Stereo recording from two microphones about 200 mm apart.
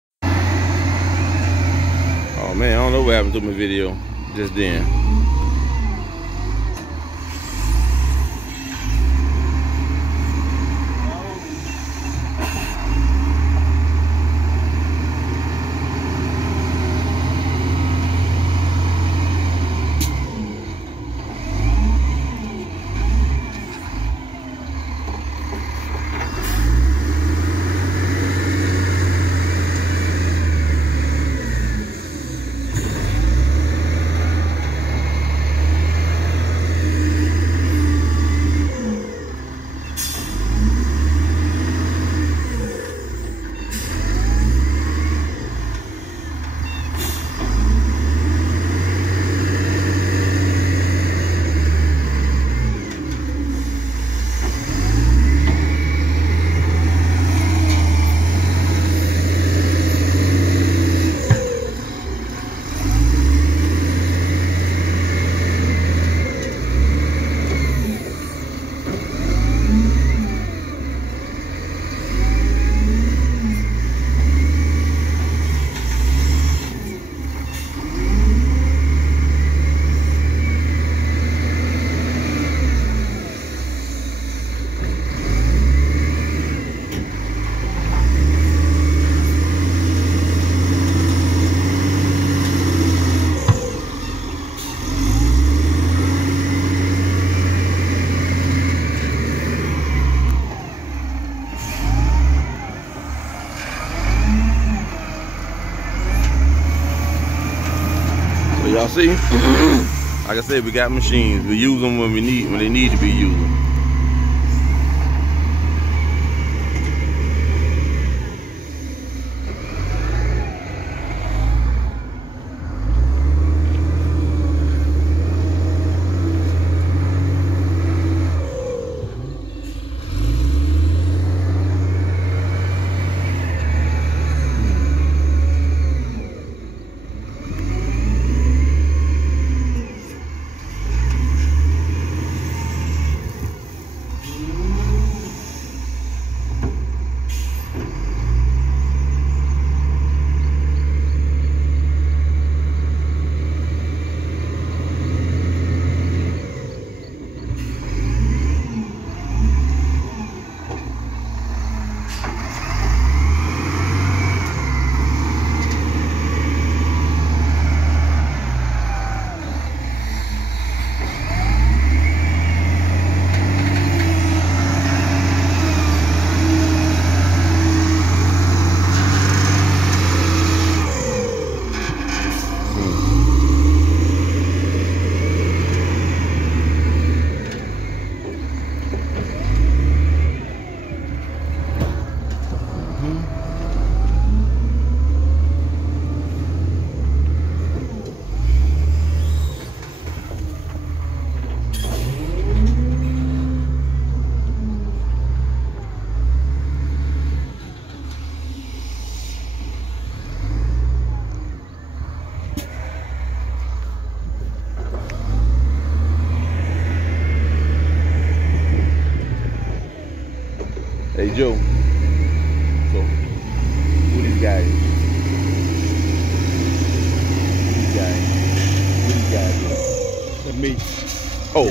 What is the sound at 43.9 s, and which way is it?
Vehicle, 45° right (ahead or behind).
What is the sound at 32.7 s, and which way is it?
Vehicle, 55° right (ahead or behind).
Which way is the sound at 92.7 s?
35° right (ahead or behind).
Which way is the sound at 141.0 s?
35° right (ahead or behind).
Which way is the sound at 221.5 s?
50° right (ahead or behind).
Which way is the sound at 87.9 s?
40° right (ahead or behind).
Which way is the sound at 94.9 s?
35° right (ahead or behind).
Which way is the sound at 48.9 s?
45° right (ahead or behind).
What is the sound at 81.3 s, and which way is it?
Vehicle, 55° right (ahead or behind).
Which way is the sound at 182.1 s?
5° right (ahead or behind).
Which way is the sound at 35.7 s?
50° right (ahead or behind).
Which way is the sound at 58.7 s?
50° right (ahead or behind).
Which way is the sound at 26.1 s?
40° right (ahead or behind).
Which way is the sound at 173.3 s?
50° left (ahead or behind).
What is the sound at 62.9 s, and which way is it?
Vehicle, 40° right (ahead or behind).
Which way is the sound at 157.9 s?
45° right (ahead or behind).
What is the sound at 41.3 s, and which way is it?
Vehicle, 40° right (ahead or behind).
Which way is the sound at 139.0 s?
45° right (ahead or behind).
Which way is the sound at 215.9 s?
25° right (ahead or behind).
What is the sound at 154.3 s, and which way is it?
Vehicle, 55° right (ahead or behind).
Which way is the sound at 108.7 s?
5° left (ahead or behind).